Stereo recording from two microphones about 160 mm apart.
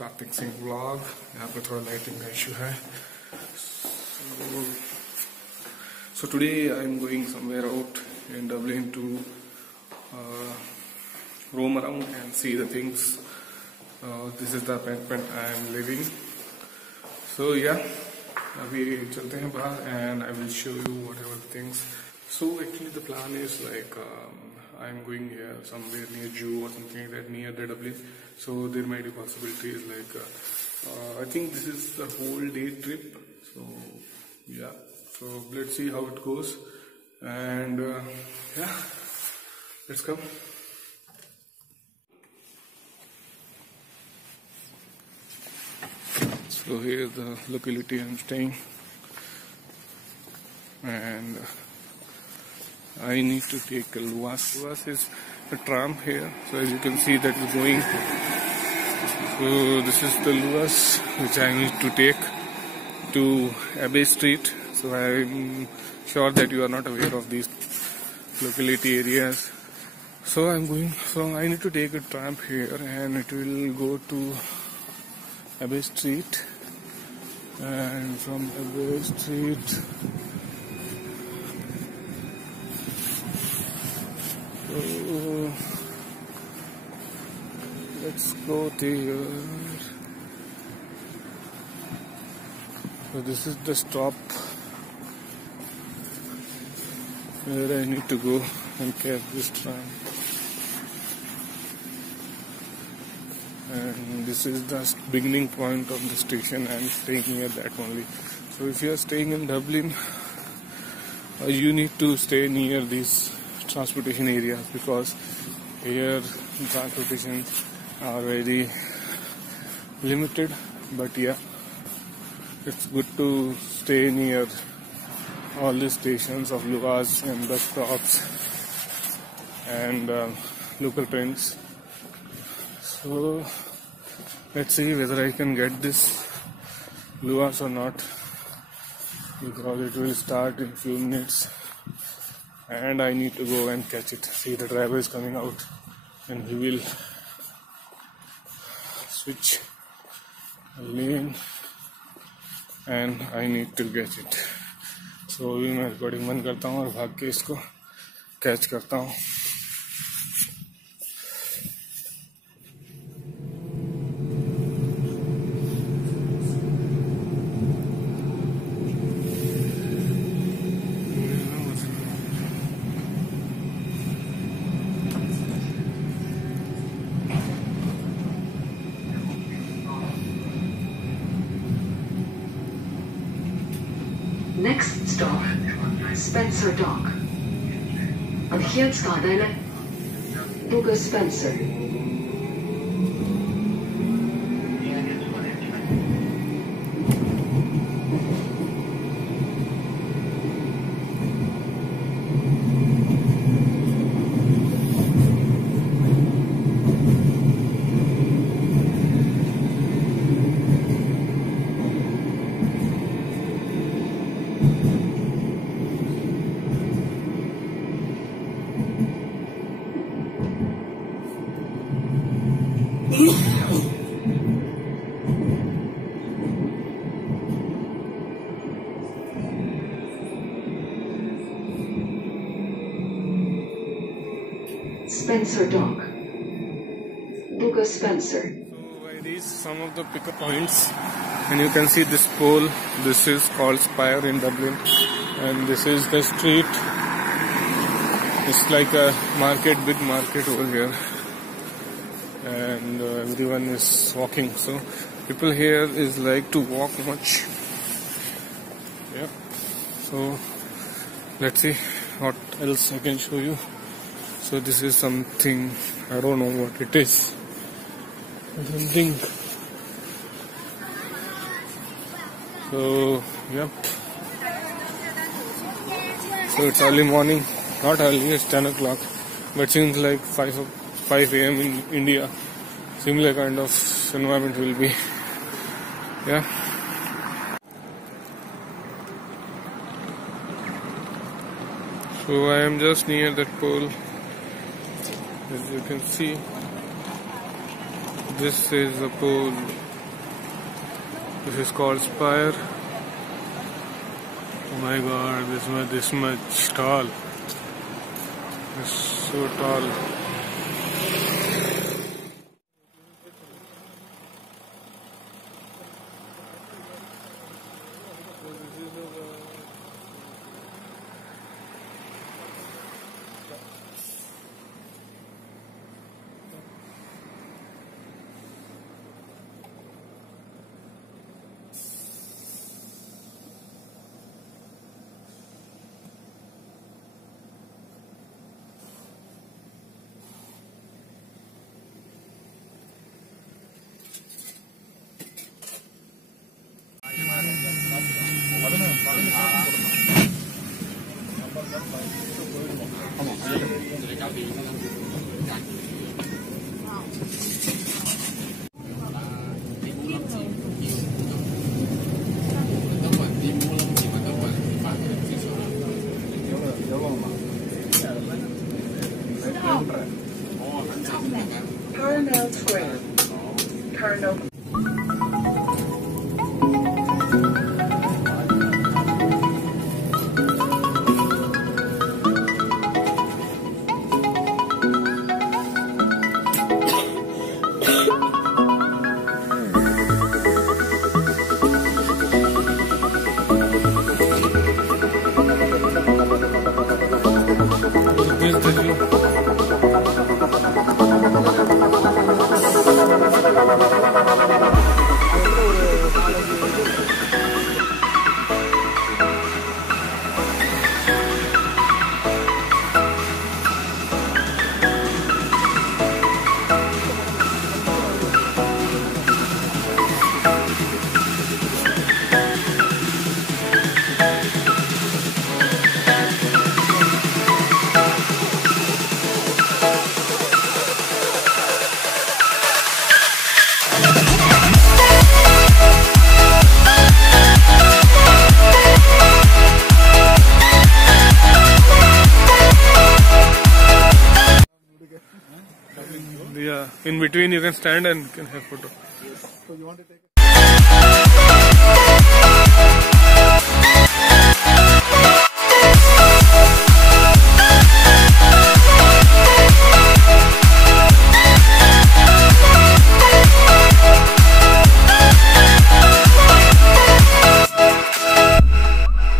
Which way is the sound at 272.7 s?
30° left (ahead or behind).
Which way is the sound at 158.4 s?
20° left (ahead or behind).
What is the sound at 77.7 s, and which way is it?
Speech, 10° left (ahead or behind).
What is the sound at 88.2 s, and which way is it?
Speech, 15° left (ahead or behind).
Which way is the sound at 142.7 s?
25° left (ahead or behind).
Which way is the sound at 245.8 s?
30° left (ahead or behind).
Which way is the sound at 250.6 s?
10° left (ahead or behind).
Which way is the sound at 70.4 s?
10° left (ahead or behind).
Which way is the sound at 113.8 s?
20° left (ahead or behind).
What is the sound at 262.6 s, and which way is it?
Speech, 30° left (ahead or behind).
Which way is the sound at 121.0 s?
15° left (ahead or behind).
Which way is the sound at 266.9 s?
35° left (ahead or behind).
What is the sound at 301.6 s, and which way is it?
Speech, 5° left (ahead or behind).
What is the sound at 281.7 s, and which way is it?
Speech, 30° left (ahead or behind).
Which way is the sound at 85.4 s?
20° left (ahead or behind).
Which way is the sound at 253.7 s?
30° left (ahead or behind).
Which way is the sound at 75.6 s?
25° left (ahead or behind).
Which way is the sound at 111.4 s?
30° left (ahead or behind).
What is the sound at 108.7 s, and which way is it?
Speech, 20° left (ahead or behind).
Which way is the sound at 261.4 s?
15° left (ahead or behind).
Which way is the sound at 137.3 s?
20° left (ahead or behind).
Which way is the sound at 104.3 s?
20° left (ahead or behind).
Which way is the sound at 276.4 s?
25° left (ahead or behind).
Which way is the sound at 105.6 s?
10° left (ahead or behind).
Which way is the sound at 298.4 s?
10° left (ahead or behind).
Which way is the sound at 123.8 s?
25° left (ahead or behind).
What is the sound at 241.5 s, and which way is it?
Speech, 15° left (ahead or behind).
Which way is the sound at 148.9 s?
25° left (ahead or behind).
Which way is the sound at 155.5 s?
25° left (ahead or behind).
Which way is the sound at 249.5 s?
35° left (ahead or behind).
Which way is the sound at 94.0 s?
20° left (ahead or behind).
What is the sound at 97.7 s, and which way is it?
Speech, 20° left (ahead or behind).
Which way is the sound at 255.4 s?
15° left (ahead or behind).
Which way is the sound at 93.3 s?
25° left (ahead or behind).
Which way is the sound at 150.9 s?
25° left (ahead or behind).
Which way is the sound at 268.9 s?
40° left (ahead or behind).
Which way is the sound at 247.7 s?
40° left (ahead or behind).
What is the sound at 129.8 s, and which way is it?
Speech, 30° left (ahead or behind).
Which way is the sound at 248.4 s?
30° left (ahead or behind).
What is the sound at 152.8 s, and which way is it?
Speech, 20° left (ahead or behind).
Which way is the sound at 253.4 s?
15° left (ahead or behind).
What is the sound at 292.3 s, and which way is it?
Speech, 10° left (ahead or behind).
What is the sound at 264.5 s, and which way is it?
Speech, 25° left (ahead or behind).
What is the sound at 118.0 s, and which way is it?
Speech, 10° left (ahead or behind).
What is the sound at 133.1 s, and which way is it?
Speech, 20° left (ahead or behind).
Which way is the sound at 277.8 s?
35° left (ahead or behind).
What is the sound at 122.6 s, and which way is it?
Speech, 15° left (ahead or behind).